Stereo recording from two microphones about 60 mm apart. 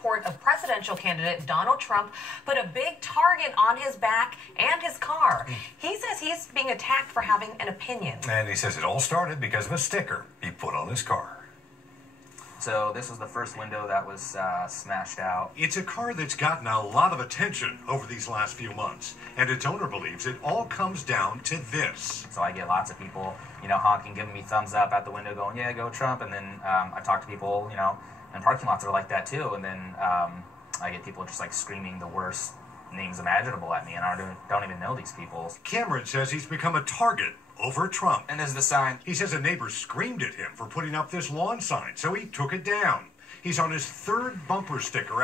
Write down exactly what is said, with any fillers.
support of presidential candidate Donald Trump put a big target on his back and his car. He says he's being attacked for having an opinion. And he says it all started because of a sticker he put on his car. So this was the first window that was uh, smashed out. It's a car that's gotten a lot of attention over these last few months, and its owner believes it all comes down to this. So I get lots of people, you know, honking, giving me thumbs up out the window, going, "Yeah, go Trump." And then um, I talk to people, you know, in parking lots that are like that too. And then um, I get people just like screaming the worst names imaginable at me, and I don't, don't even know these people. Cameron says he's become a target over Trump. And there's the sign. He says a neighbor screamed at him for putting up this lawn sign, so he took it down. He's on his third bumper sticker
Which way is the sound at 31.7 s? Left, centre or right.
Centre.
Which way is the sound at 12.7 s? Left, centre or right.
Centre.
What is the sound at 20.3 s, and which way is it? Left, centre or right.
Speech, left.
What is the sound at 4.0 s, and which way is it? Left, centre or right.
Speech, centre.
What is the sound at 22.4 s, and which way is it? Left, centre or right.
Speech, centre.